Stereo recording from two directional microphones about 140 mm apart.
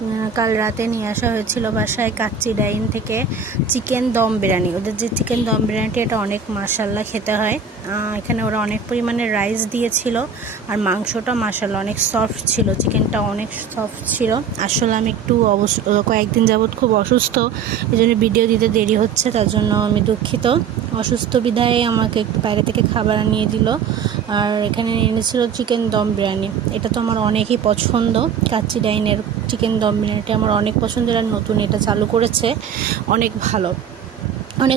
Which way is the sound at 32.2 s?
45° right (ahead or behind).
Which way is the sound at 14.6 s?
60° right (ahead or behind).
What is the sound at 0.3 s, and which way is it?
Speech, 20° right (ahead or behind).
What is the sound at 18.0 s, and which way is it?
Speech, 90° right.